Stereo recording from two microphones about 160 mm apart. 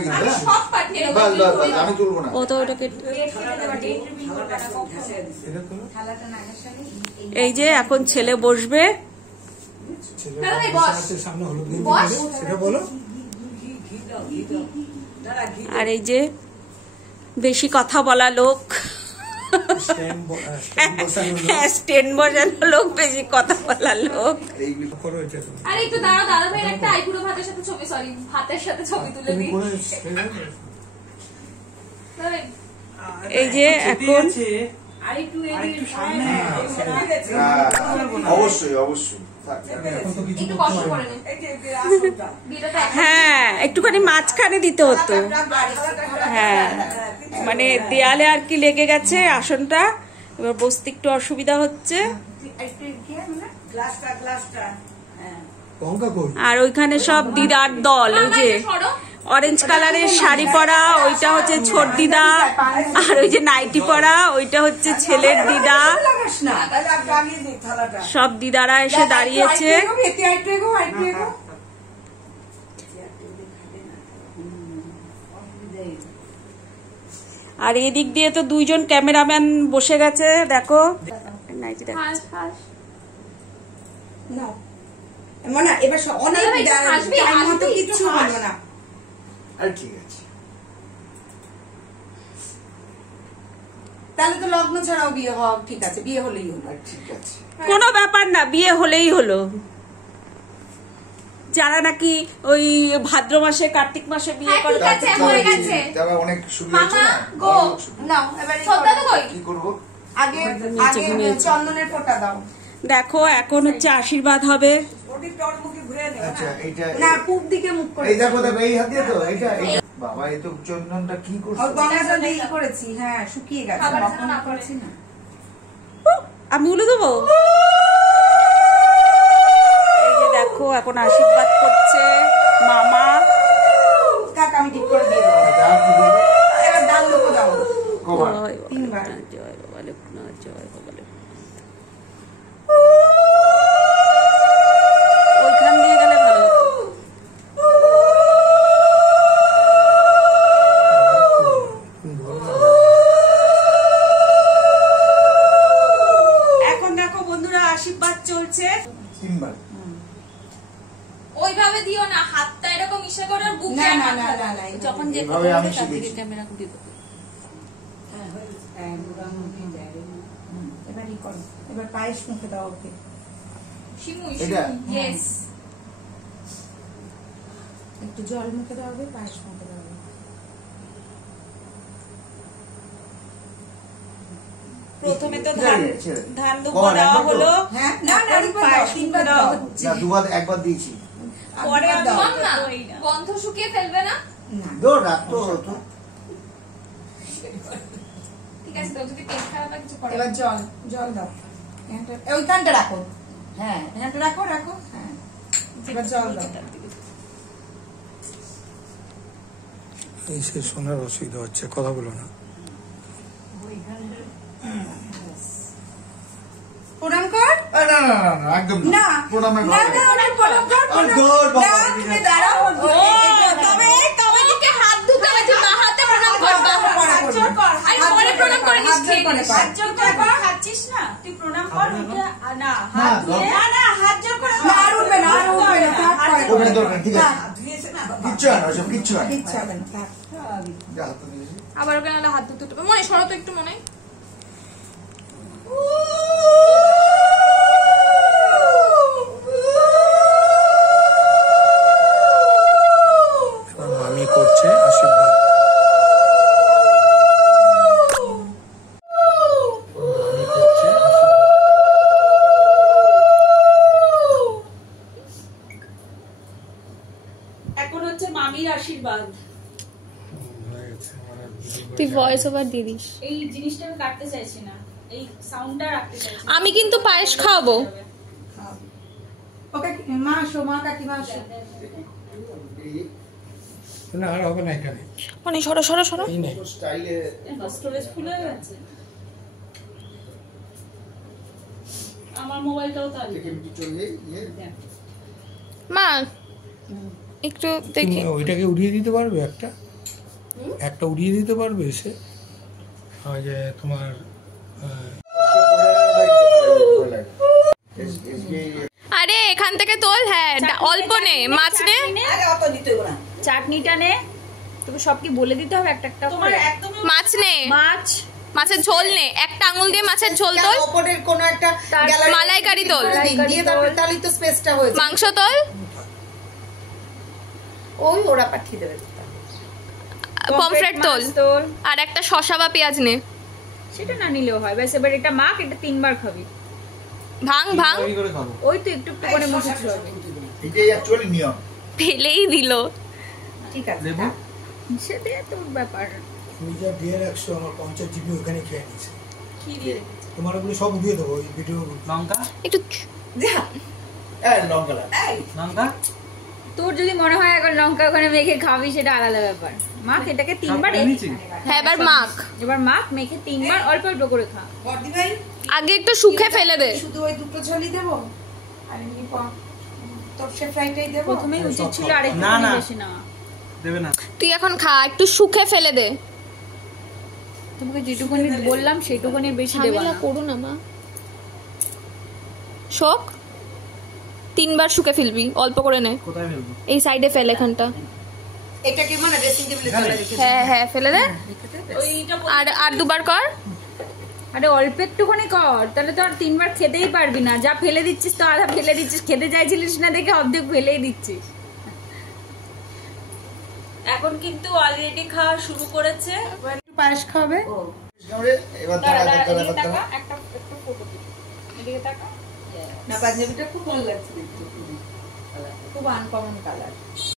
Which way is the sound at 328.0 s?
90° right.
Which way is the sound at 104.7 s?
45° left (ahead or behind).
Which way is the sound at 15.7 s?
Centre (ahead or behind).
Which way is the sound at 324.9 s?
Centre (ahead or behind).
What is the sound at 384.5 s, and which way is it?
A woman's voice, 40° right (ahead or behind).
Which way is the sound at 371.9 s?
90° left.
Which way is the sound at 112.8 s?
25° left (ahead or behind).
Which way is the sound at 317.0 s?
5° right (ahead or behind).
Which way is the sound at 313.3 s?
55° left (ahead or behind).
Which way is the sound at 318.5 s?
5° right (ahead or behind).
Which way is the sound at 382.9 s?
45° right (ahead or behind).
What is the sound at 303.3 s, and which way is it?
Speech, 25° left (ahead or behind).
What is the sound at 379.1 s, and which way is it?
A woman's voice, 70° left (ahead or behind).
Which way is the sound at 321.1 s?
90° right.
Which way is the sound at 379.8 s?
45° right (ahead or behind).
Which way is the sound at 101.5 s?
15° left (ahead or behind).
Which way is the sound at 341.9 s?
5° right (ahead or behind).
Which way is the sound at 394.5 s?
90° left.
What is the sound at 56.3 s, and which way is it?
A woman's voice, 5° left (ahead or behind).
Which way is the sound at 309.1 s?
Centre (ahead or behind).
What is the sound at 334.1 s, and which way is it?
A woman's voice, 65° left (ahead or behind).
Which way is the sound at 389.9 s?
25° right (ahead or behind).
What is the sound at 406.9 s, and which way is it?
A woman's voice, 90° right.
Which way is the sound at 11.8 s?
10° left (ahead or behind).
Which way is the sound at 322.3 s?
Centre (ahead or behind).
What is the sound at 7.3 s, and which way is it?
A woman's voice, 10° left (ahead or behind).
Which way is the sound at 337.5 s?
Centre (ahead or behind).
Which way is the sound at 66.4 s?
10° right (ahead or behind).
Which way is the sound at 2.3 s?
25° left (ahead or behind).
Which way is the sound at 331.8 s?
Centre (ahead or behind).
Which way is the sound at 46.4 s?
5° left (ahead or behind).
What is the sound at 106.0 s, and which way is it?
A woman's voice, 65° left (ahead or behind).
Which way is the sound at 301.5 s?
40° left (ahead or behind).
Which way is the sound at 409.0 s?
50° left (ahead or behind).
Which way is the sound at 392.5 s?
25° right (ahead or behind).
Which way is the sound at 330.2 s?
Centre (ahead or behind).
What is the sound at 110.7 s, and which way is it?
A woman's voice, 30° left (ahead or behind).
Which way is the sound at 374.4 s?
15° right (ahead or behind).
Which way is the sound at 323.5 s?
90° right.